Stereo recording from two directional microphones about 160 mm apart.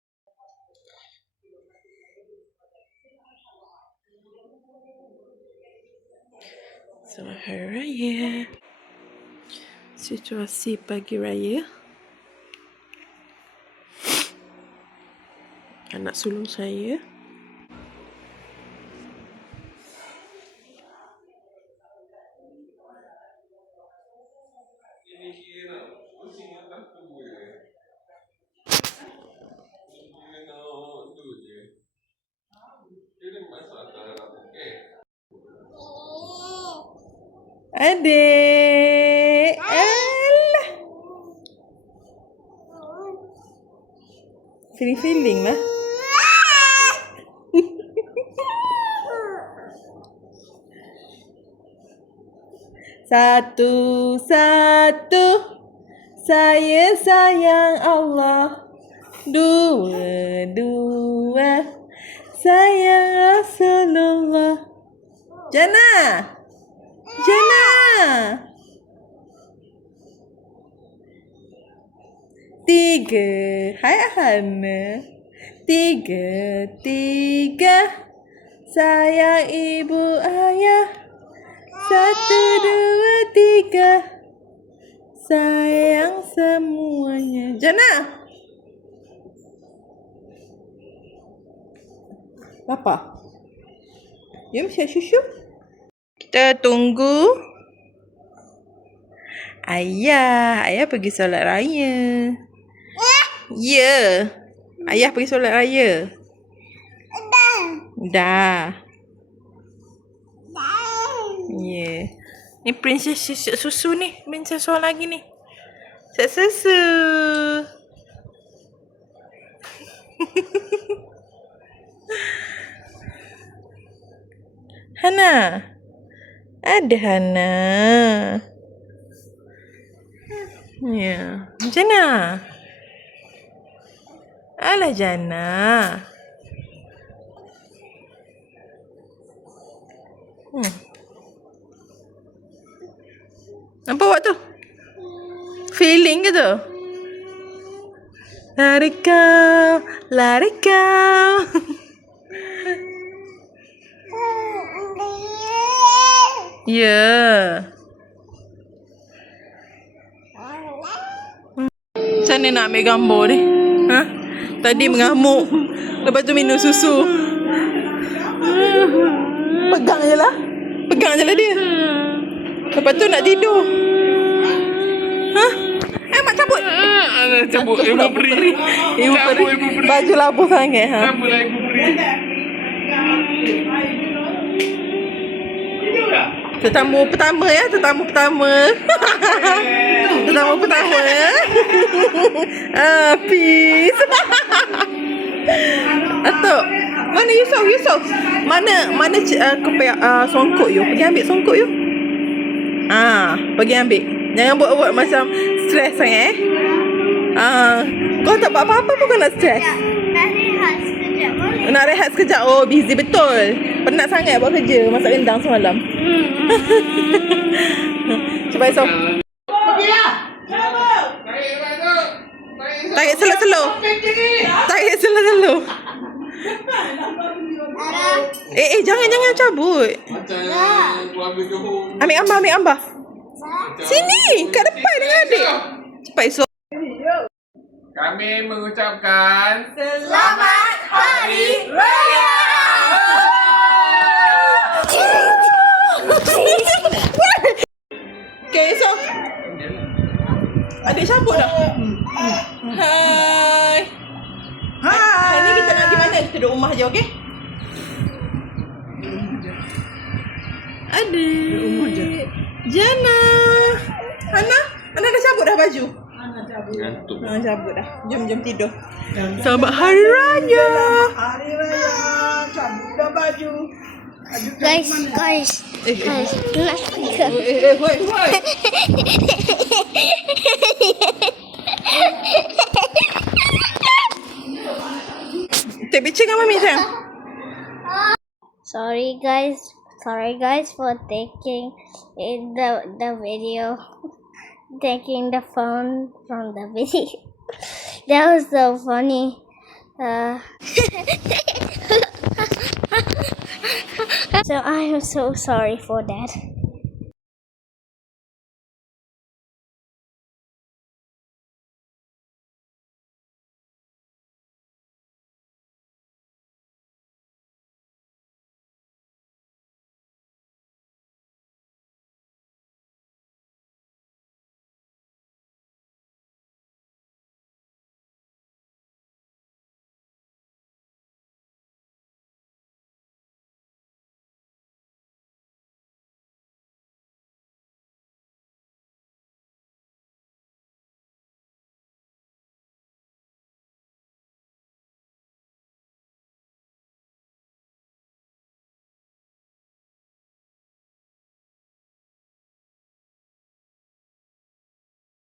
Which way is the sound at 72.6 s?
55° left (ahead or behind).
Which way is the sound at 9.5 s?
Centre (ahead or behind).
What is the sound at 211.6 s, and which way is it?
Speech, 5° right (ahead or behind).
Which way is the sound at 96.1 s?
Centre (ahead or behind).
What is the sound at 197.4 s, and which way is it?
Speech, 10° right (ahead or behind).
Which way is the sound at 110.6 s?
20° right (ahead or behind).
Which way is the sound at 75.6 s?
50° left (ahead or behind).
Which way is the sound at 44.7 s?
50° left (ahead or behind).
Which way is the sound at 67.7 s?
50° left (ahead or behind).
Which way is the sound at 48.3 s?
10° right (ahead or behind).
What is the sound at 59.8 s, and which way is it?
Music, 50° left (ahead or behind).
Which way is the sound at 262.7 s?
45° left (ahead or behind).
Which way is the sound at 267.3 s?
60° left (ahead or behind).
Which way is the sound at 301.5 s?
50° right (ahead or behind).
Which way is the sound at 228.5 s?
Centre (ahead or behind).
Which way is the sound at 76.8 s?
55° left (ahead or behind).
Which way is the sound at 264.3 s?
70° left (ahead or behind).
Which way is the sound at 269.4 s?
Centre (ahead or behind).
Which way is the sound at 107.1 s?
15° right (ahead or behind).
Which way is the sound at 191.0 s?
10° right (ahead or behind).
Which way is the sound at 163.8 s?
10° right (ahead or behind).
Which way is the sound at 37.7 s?
45° left (ahead or behind).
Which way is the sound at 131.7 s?
5° left (ahead or behind).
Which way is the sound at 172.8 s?
Centre (ahead or behind).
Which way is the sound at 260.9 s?
50° left (ahead or behind).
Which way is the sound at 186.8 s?
Centre (ahead or behind).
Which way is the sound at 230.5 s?
50° right (ahead or behind).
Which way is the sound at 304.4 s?
5° left (ahead or behind).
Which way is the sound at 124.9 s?
10° right (ahead or behind).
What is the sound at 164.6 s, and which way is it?
A man's voice, 5° left (ahead or behind).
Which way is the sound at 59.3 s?
40° left (ahead or behind).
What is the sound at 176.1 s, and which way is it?
Music, 10° right (ahead or behind).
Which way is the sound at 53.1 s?
45° left (ahead or behind).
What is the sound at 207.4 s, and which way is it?
Speech, centre (ahead or behind).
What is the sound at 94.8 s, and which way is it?
Speech, 50° left (ahead or behind).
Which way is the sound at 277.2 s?
10° right (ahead or behind).